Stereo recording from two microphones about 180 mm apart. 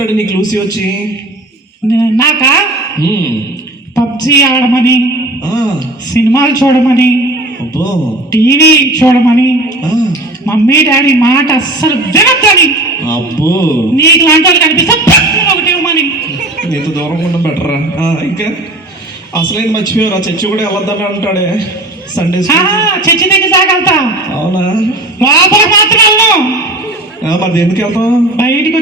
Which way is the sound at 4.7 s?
15° left (ahead or behind).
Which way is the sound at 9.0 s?
15° left (ahead or behind).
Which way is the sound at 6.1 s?
15° left (ahead or behind).